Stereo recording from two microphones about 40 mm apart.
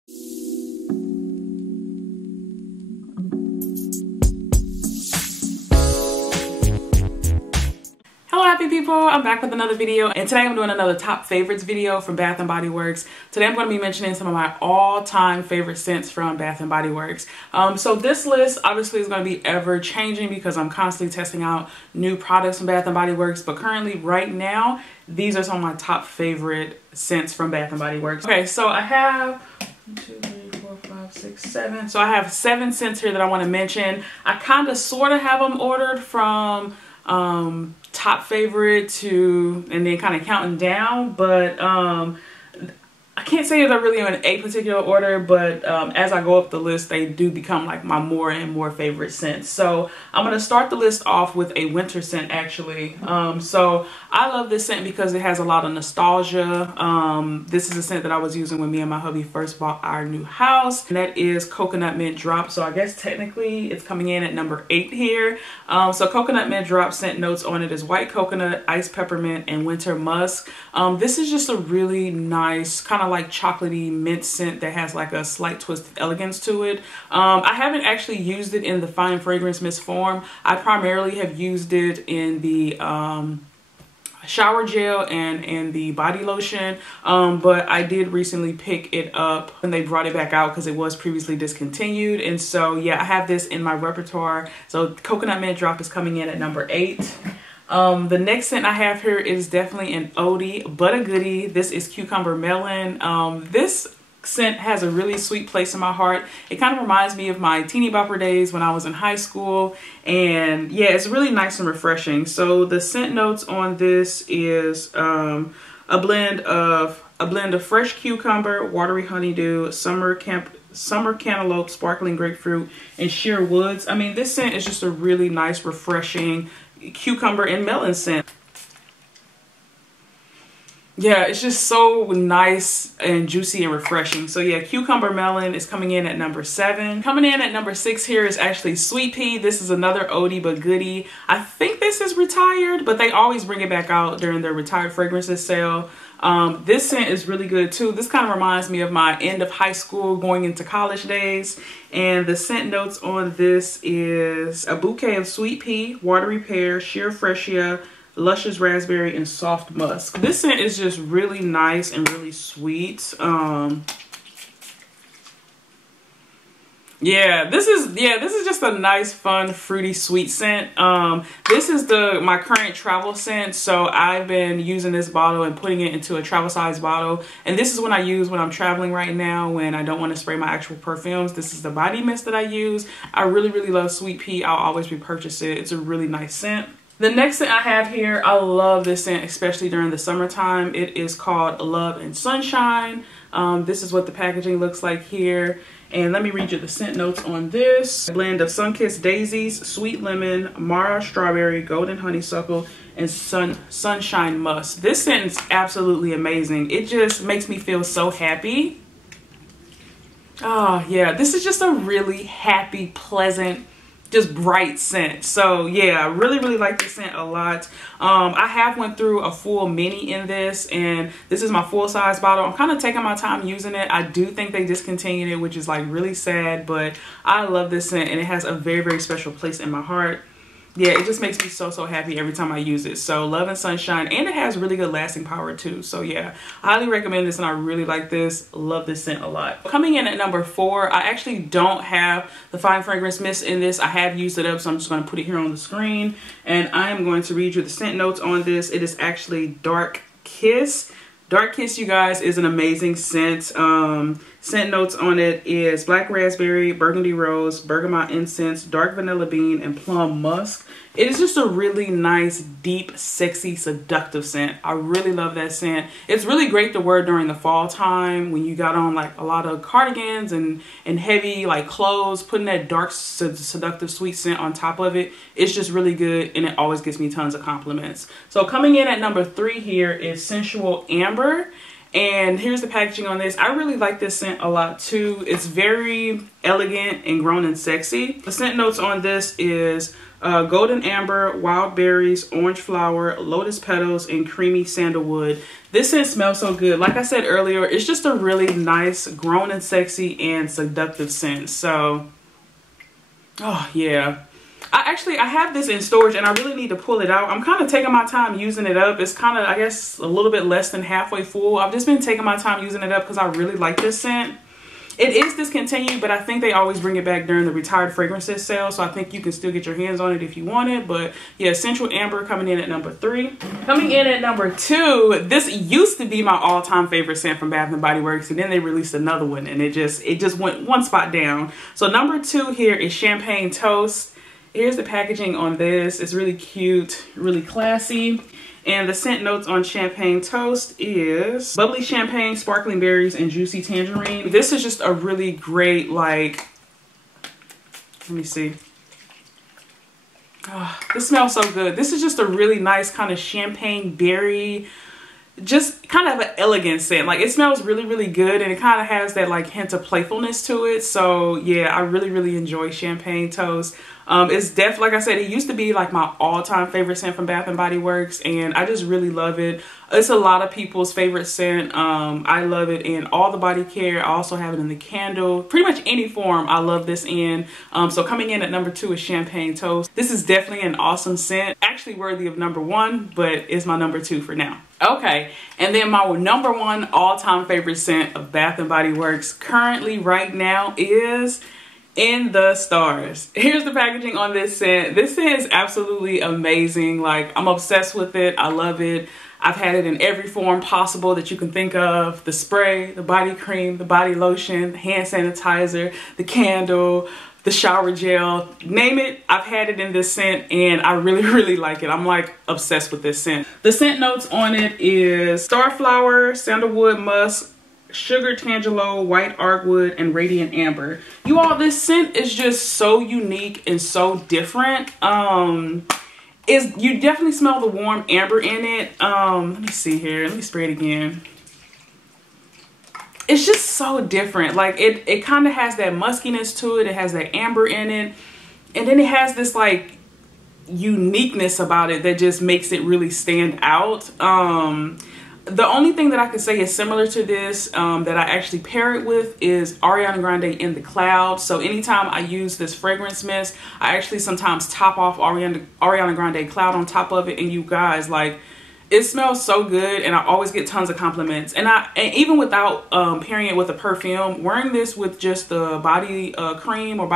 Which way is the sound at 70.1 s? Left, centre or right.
Centre.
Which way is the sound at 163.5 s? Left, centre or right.
Centre.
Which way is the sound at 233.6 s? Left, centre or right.
Centre.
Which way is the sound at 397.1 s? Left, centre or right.
Centre.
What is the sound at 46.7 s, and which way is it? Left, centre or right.
Speech, centre.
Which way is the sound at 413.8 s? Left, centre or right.
Left.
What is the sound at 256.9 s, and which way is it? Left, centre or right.
Speech, centre.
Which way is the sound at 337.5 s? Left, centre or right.
Centre.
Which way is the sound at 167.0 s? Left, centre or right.
Centre.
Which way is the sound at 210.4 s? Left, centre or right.
Centre.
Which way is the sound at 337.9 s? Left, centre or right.
Centre.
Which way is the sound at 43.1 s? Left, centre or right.
Centre.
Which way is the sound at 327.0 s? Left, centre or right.
Centre.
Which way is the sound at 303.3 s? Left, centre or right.
Centre.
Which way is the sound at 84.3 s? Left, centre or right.
Centre.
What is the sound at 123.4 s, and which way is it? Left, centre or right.
Speech, centre.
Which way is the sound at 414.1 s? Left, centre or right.
Centre.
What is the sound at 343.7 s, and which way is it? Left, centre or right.
Speech, centre.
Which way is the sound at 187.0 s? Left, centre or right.
Centre.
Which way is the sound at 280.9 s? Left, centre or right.
Centre.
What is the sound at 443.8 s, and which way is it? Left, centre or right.
Speech, centre.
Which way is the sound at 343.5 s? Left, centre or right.
Left.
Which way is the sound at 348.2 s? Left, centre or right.
Centre.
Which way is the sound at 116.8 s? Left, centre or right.
Centre.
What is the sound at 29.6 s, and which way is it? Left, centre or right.
Finger snapping, right.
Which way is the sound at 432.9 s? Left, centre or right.
Centre.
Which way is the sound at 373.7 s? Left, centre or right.
Centre.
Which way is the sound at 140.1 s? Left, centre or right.
Centre.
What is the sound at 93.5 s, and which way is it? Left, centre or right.
Speech, centre.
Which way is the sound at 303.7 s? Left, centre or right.
Centre.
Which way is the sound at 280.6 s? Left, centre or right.
Centre.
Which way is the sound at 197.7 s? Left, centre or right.
Centre.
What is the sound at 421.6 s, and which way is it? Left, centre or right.
Speech, centre.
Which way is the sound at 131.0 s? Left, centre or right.
Centre.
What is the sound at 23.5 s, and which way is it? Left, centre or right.
Speech, centre.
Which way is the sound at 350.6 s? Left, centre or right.
Centre.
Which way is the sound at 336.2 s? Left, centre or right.
Centre.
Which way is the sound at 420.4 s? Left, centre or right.
Centre.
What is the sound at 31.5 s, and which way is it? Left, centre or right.
Speech, centre.